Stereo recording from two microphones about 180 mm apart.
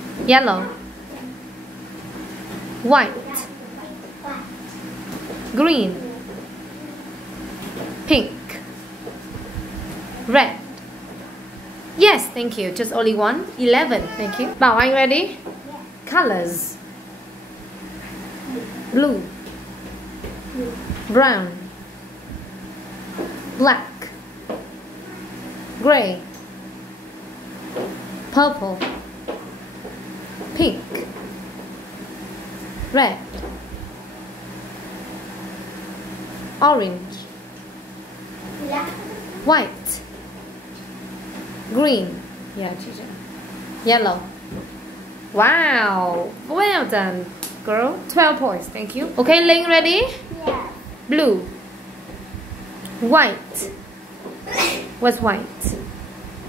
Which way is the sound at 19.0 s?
20° left (ahead or behind).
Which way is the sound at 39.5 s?
25° left (ahead or behind).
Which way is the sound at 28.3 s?
20° left (ahead or behind).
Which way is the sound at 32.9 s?
20° left (ahead or behind).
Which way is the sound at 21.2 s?
20° left (ahead or behind).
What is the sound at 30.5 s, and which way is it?
Speech, 20° left (ahead or behind).